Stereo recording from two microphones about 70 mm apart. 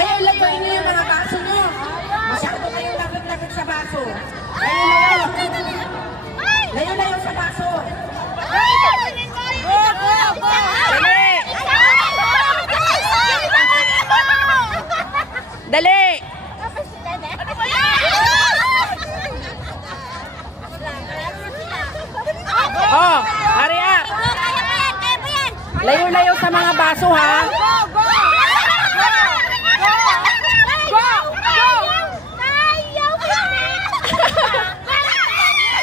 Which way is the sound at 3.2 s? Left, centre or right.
Left.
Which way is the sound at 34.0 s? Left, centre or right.
Centre.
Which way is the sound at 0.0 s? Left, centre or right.
Left.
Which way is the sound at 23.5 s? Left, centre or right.
Left.